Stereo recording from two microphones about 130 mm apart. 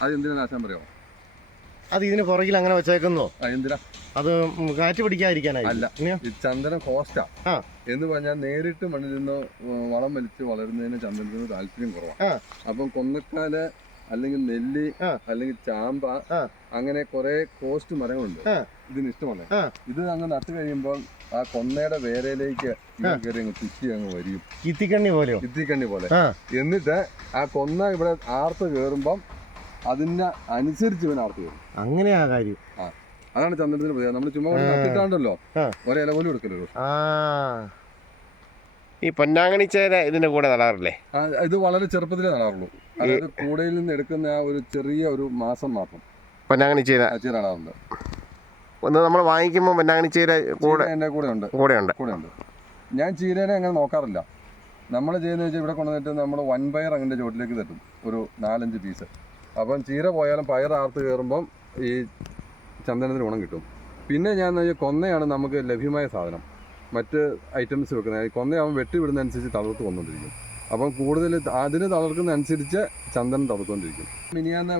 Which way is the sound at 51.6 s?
25° right (ahead or behind).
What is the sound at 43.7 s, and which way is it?
Speech, 90° right.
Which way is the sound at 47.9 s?
35° right (ahead or behind).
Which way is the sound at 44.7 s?
40° right (ahead or behind).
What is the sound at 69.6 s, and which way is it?
Speech, 10° right (ahead or behind).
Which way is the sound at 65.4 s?
Centre (ahead or behind).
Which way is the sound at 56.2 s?
5° left (ahead or behind).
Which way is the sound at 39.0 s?
5° left (ahead or behind).